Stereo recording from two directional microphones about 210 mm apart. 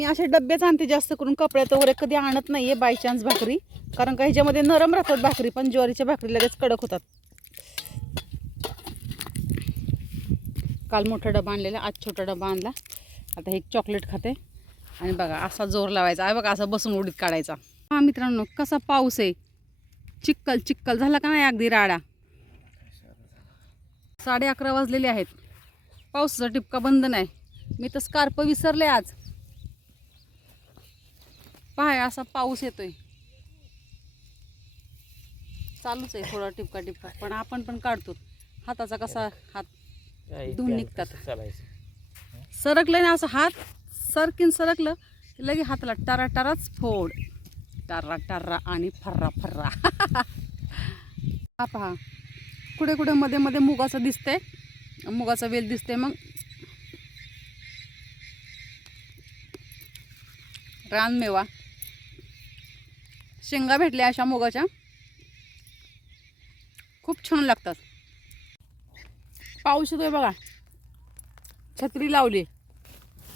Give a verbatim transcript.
मी अशा डब्याच आणते जास्त करून, कपड्यात वगैरे कधी आणत नाही आहे बाय चान्स भाकरी, कारण का ह्याच्यामध्ये नरम राहतात भाकरी, पण ज्वारीच्या भाकरी लगेच कडक होतात. काल मोठा डबा आणलेला, आज छोटा डबा आणला. आता हे चॉकलेट खाते आणि बघा असा जोर लावायचा आहे बघा, असा बसून उडीत काढायचा. हा मित्रांनो, कसा पाऊस आहे, चिक्कल चिक्कल झाला का नाही अगदी राडा. साडे अकरा वाजलेले आहेत, पावसाचा टिपका बंद नाही. मी तर स्कार्प विसरले आज. पाय असा पाऊस येतोय, चालूच आहे थोडा टिपका टिपका, पण आपण पण काढतो. हाताचा कसा हात धुवून निघतात. सरकलं ना असं हात, सरकीन सरकलं लगे हाताला टारा टाराच फोड, टारा टारा आणि फर्रा फर्रा. हा पहा, कुठे कुठे मध्ये मध्ये मुगाचं दिसतंय, मुगाचा वेल दिसते. मग रानमेवा शेंगा भेटल्या अशा मुगाच्या, खूप छान लागतात. पाऊस येतोय बघा, छत्री लावली.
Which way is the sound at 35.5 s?
35° left (ahead or behind).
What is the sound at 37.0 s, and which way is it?
Speech, 10° left (ahead or behind).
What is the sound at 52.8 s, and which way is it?
Speech, 15° right (ahead or behind).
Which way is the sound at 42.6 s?
Centre (ahead or behind).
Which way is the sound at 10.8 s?
10° right (ahead or behind).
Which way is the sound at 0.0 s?
15° right (ahead or behind).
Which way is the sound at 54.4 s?
55° left (ahead or behind).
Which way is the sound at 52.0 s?
50° left (ahead or behind).